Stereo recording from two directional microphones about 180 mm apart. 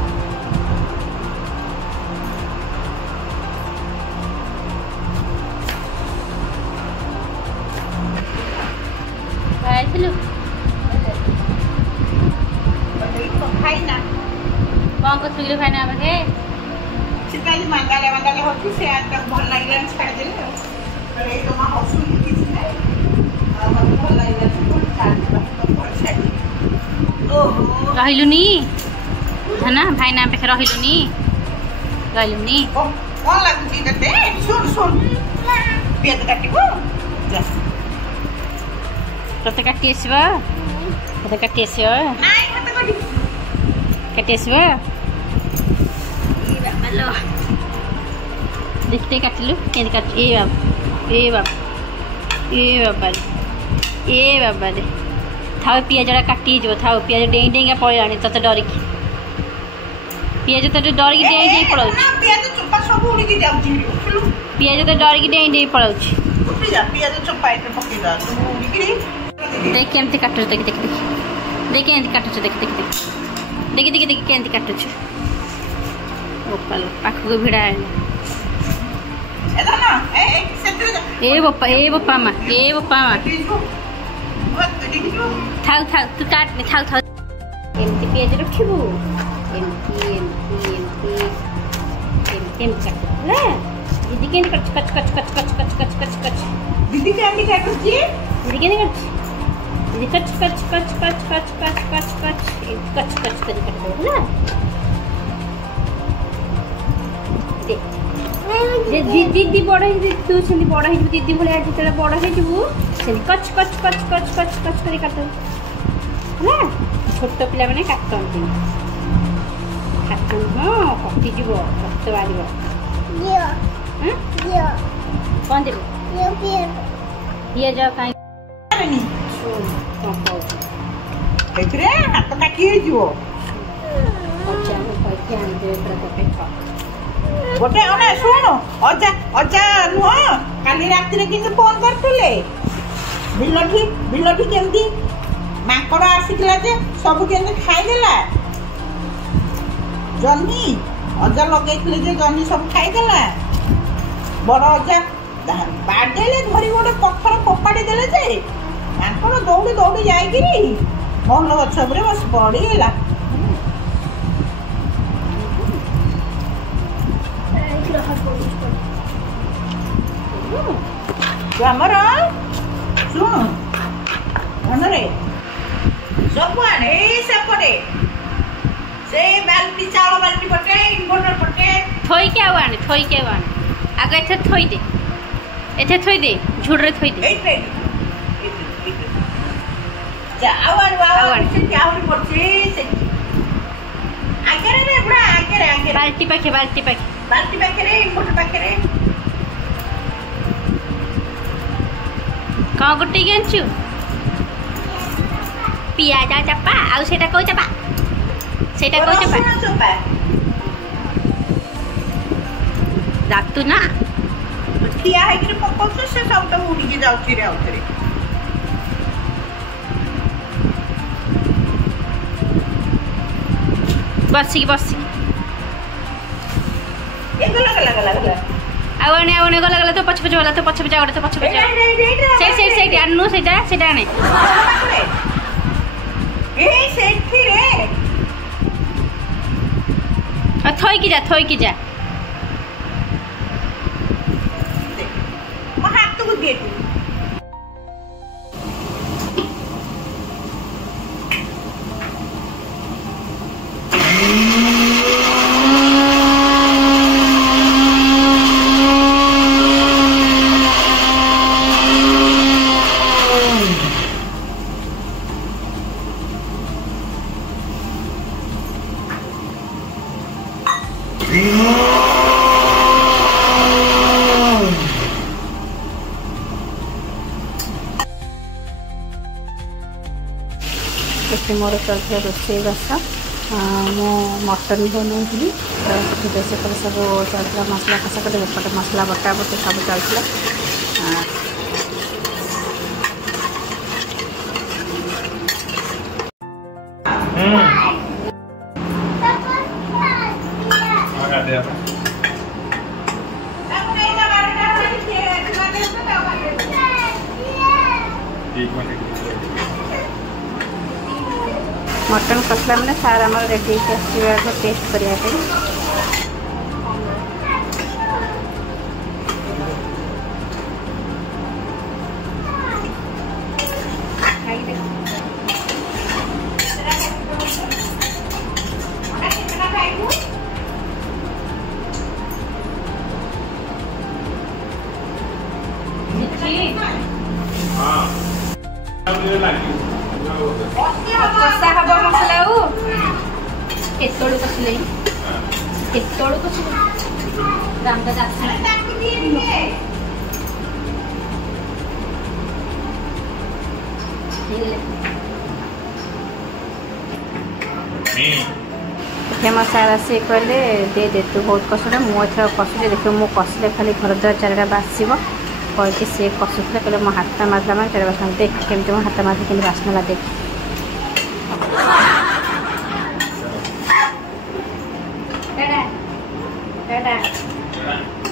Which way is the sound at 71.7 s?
20° left (ahead or behind).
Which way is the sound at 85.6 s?
30° left (ahead or behind).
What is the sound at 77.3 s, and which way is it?
A woman's voice, 15° left (ahead or behind).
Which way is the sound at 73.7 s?
30° left (ahead or behind).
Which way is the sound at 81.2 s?
15° left (ahead or behind).